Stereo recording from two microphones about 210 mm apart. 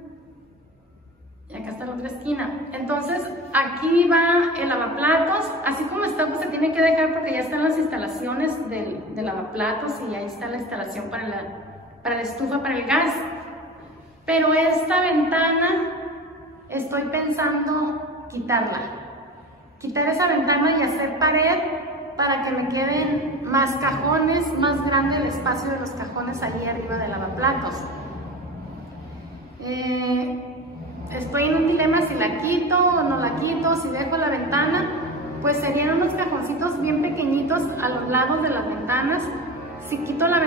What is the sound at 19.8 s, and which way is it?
A woman's voice, 15° right (ahead or behind).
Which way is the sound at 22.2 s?
15° right (ahead or behind).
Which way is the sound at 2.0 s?
5° right (ahead or behind).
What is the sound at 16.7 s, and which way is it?
A woman's voice, 10° right (ahead or behind).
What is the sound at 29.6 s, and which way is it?
A woman's voice, 15° right (ahead or behind).